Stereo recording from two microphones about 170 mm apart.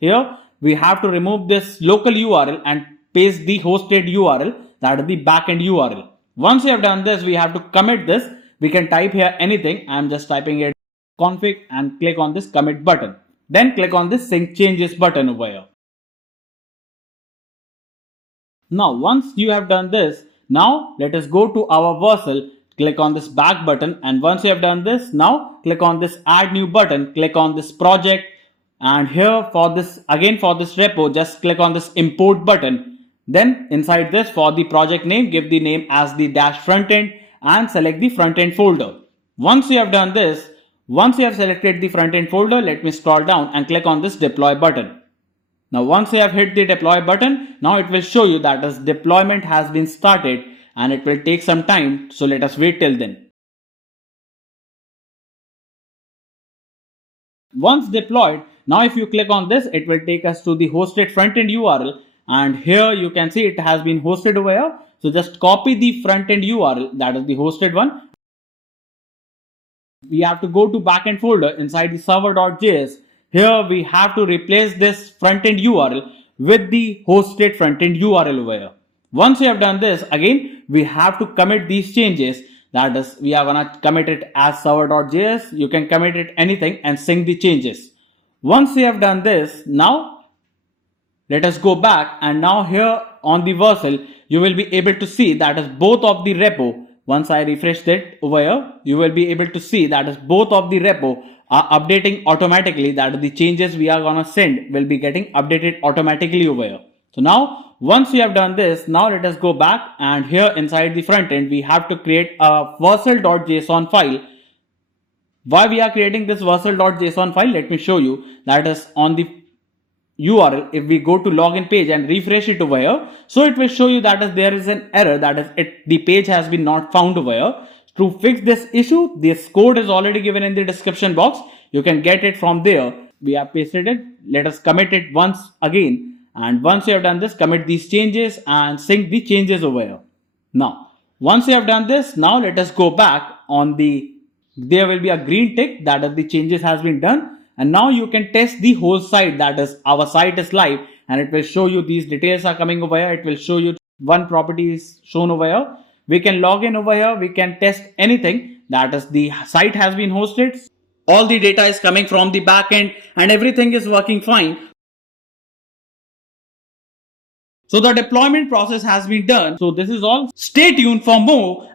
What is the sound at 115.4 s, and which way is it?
A man's voice, 40° left (ahead or behind).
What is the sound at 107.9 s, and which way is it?
A man's voice, 40° left (ahead or behind).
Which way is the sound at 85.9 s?
40° left (ahead or behind).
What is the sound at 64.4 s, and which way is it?
A man's voice, 35° left (ahead or behind).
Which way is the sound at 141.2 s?
35° left (ahead or behind).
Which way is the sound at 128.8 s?
40° left (ahead or behind).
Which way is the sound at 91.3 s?
40° left (ahead or behind).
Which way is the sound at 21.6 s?
35° left (ahead or behind).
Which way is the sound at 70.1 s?
40° left (ahead or behind).